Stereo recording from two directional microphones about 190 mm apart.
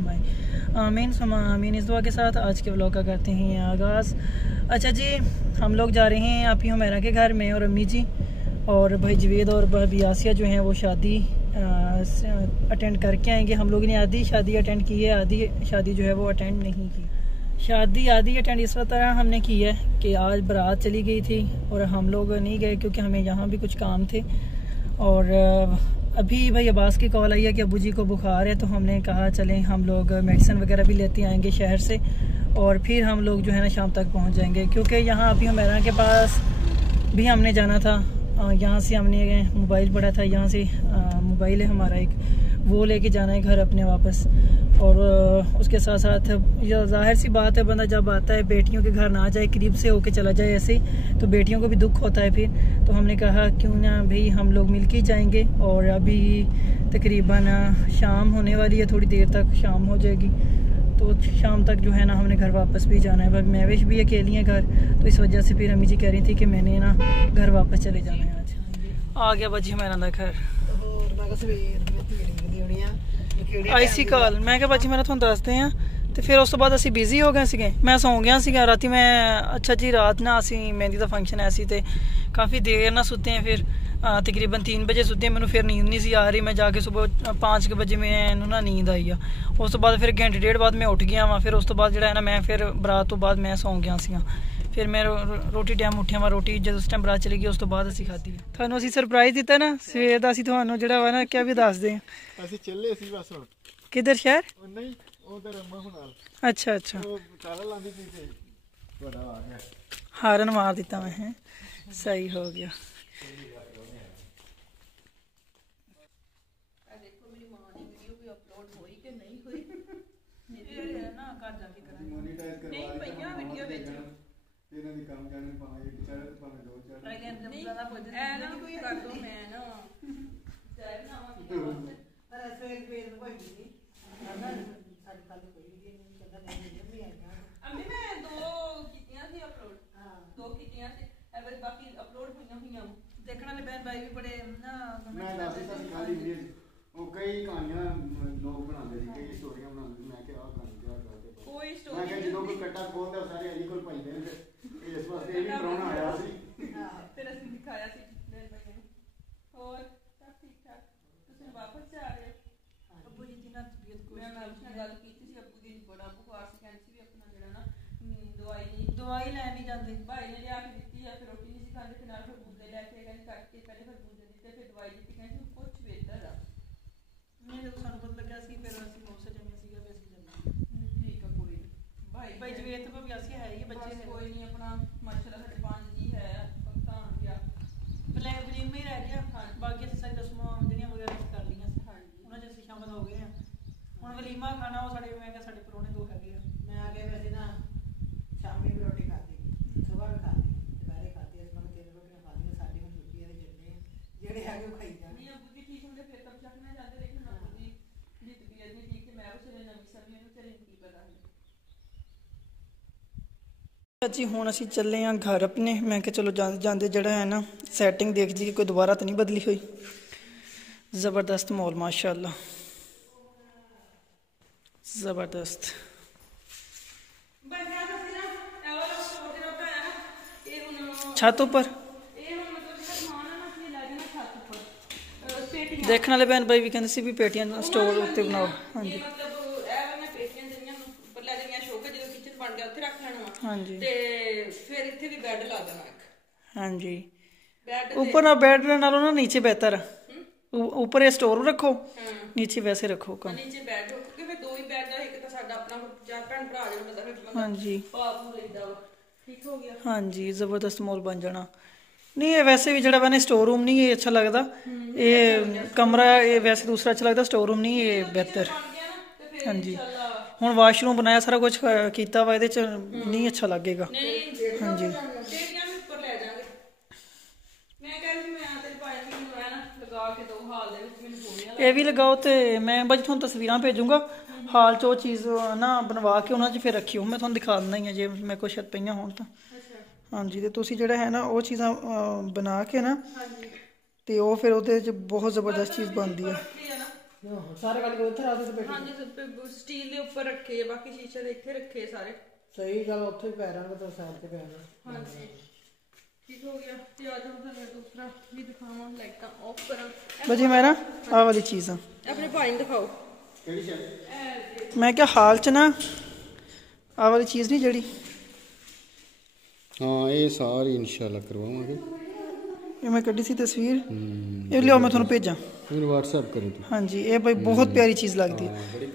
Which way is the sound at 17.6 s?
40° left (ahead or behind).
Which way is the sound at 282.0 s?
10° right (ahead or behind).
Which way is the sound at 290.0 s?
10° right (ahead or behind).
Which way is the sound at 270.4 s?
5° right (ahead or behind).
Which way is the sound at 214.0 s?
5° left (ahead or behind).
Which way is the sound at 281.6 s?
10° right (ahead or behind).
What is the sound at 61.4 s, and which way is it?
Speech, 5° left (ahead or behind).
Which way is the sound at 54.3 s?
50° left (ahead or behind).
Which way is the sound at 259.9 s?
Centre (ahead or behind).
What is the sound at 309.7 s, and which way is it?
Speech, 15° right (ahead or behind).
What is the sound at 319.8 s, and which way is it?
Speech, 45° right (ahead or behind).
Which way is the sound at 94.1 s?
Centre (ahead or behind).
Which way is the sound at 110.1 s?
10° right (ahead or behind).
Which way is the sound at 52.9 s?
45° left (ahead or behind).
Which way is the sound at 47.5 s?
15° left (ahead or behind).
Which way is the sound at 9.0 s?
40° left (ahead or behind).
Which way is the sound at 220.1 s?
10° right (ahead or behind).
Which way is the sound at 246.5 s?
5° right (ahead or behind).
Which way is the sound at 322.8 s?
Centre (ahead or behind).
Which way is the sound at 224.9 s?
Centre (ahead or behind).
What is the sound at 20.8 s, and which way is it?
Speech, 10° left (ahead or behind).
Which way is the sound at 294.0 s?
10° right (ahead or behind).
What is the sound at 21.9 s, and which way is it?
Speech, 45° left (ahead or behind).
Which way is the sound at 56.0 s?
50° left (ahead or behind).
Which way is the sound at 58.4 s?
55° left (ahead or behind).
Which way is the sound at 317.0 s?
5° right (ahead or behind).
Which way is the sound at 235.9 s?
Centre (ahead or behind).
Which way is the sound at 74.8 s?
20° right (ahead or behind).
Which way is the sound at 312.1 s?
40° left (ahead or behind).